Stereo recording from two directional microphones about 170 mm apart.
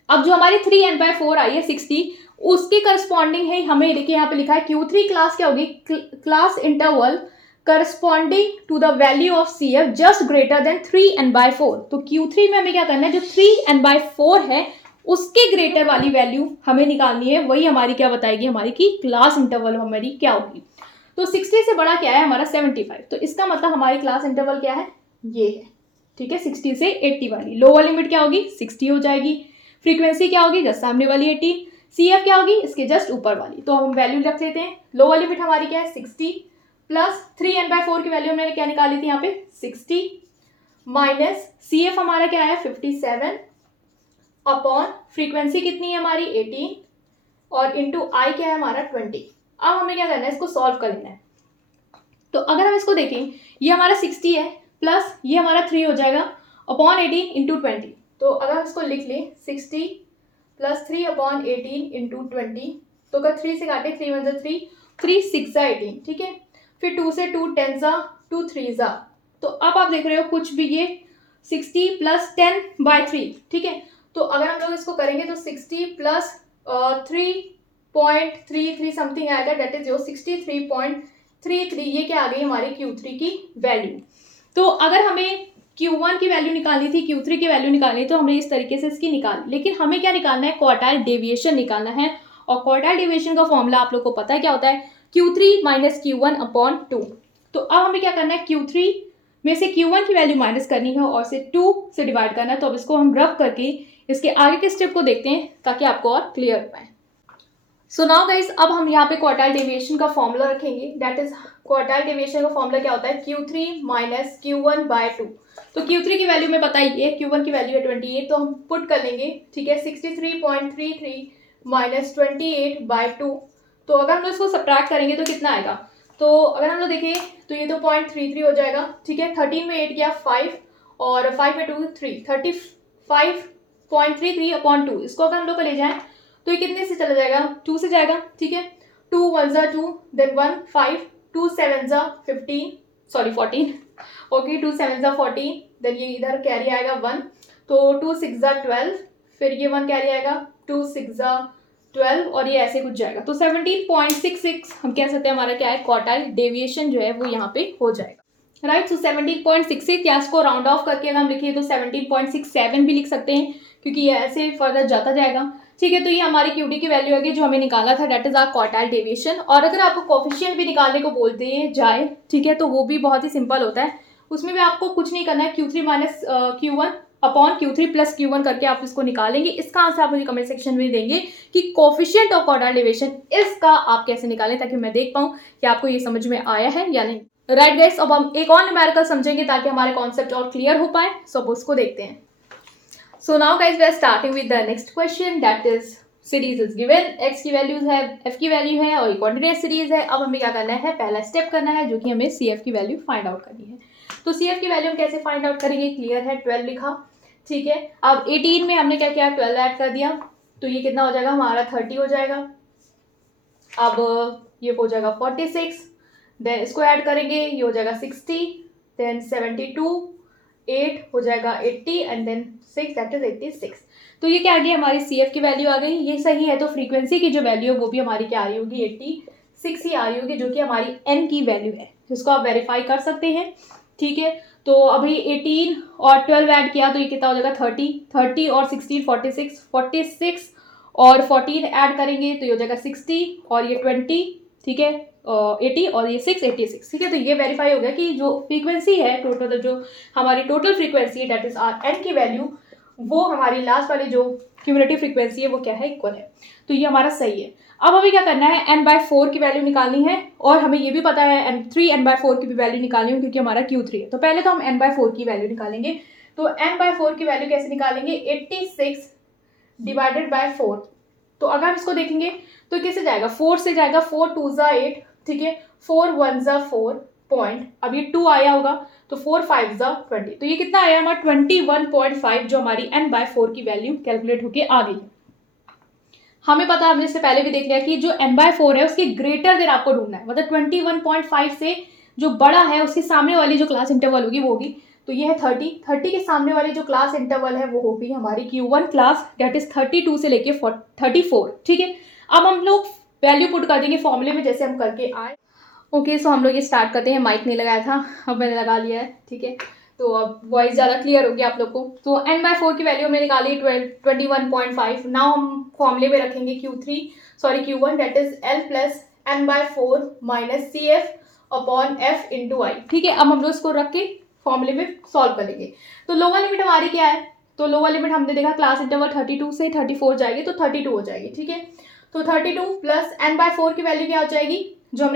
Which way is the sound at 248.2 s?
30° left (ahead or behind).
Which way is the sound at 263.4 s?
30° left (ahead or behind).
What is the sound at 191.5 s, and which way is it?
A woman's voice, 20° left (ahead or behind).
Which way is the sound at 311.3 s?
25° left (ahead or behind).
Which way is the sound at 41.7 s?
40° left (ahead or behind).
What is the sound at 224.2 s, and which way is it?
A woman's voice, 35° left (ahead or behind).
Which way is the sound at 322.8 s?
30° left (ahead or behind).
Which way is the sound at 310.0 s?
25° left (ahead or behind).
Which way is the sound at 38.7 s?
35° left (ahead or behind).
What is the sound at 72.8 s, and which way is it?
Speech, 45° left (ahead or behind).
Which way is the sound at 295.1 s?
20° left (ahead or behind).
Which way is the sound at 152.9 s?
40° left (ahead or behind).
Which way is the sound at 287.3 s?
25° left (ahead or behind).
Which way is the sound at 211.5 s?
10° left (ahead or behind).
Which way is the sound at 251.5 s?
15° left (ahead or behind).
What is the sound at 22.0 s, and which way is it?
A woman's voice, 35° left (ahead or behind).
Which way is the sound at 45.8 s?
35° left (ahead or behind).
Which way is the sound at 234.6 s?
35° left (ahead or behind).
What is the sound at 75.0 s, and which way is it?
A woman's voice, 15° left (ahead or behind).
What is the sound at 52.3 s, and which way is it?
A woman's voice, 45° left (ahead or behind).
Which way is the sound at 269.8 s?
10° left (ahead or behind).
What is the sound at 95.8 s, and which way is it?
A woman's voice, 25° left (ahead or behind).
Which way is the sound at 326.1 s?
20° left (ahead or behind).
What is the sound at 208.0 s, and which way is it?
A woman's voice, 30° left (ahead or behind).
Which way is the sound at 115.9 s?
35° left (ahead or behind).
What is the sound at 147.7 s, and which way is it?
A woman's voice, 35° left (ahead or behind).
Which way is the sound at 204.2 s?
20° left (ahead or behind).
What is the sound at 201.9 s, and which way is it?
A woman's voice, 30° left (ahead or behind).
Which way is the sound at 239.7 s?
30° left (ahead or behind).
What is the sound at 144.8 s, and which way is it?
Speech, 10° left (ahead or behind).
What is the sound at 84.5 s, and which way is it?
A woman's voice, 40° left (ahead or behind).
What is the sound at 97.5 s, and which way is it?
A woman's voice, 40° left (ahead or behind).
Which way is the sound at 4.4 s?
15° left (ahead or behind).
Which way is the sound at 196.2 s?
30° left (ahead or behind).